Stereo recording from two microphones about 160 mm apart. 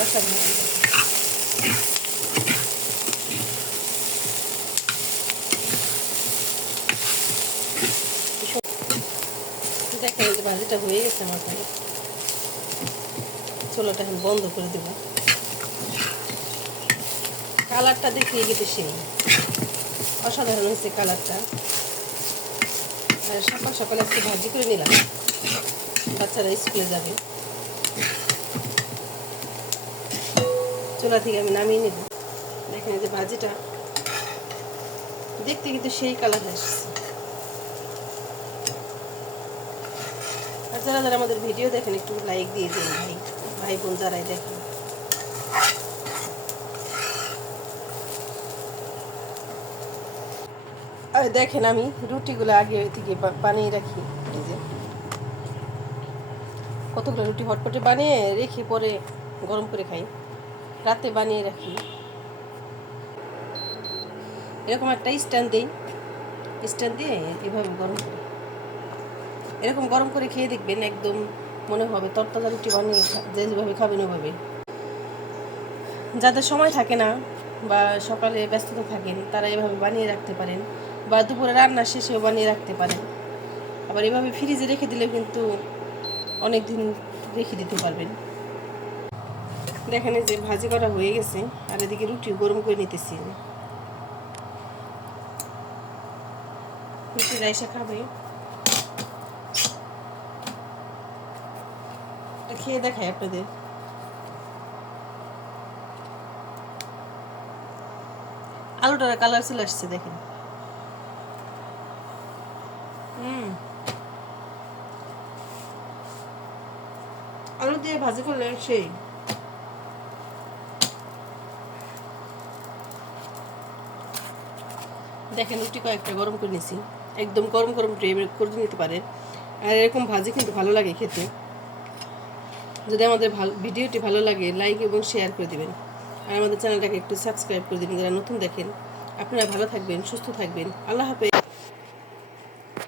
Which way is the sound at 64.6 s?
60° right (ahead or behind).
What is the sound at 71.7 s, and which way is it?
A woman's voice, 50° right (ahead or behind).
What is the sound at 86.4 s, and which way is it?
Speech, 50° right (ahead or behind).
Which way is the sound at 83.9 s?
55° right (ahead or behind).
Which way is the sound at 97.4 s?
45° right (ahead or behind).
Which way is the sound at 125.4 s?
45° right (ahead or behind).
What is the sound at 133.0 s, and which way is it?
Speech, 50° right (ahead or behind).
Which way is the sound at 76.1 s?
45° right (ahead or behind).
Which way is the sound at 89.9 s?
50° right (ahead or behind).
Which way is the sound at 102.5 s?
35° right (ahead or behind).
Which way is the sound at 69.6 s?
55° right (ahead or behind).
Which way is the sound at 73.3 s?
55° right (ahead or behind).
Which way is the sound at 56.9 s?
35° right (ahead or behind).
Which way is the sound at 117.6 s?
55° right (ahead or behind).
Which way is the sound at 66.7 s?
60° right (ahead or behind).